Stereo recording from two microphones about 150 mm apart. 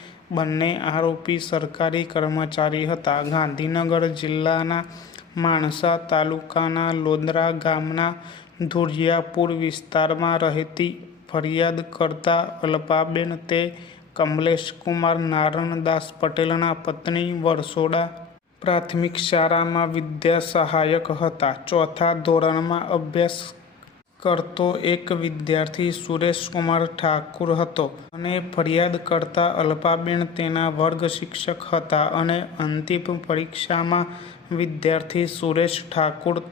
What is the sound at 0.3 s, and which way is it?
Speech, 25° left (ahead or behind).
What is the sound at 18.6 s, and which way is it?
Speech, 35° left (ahead or behind).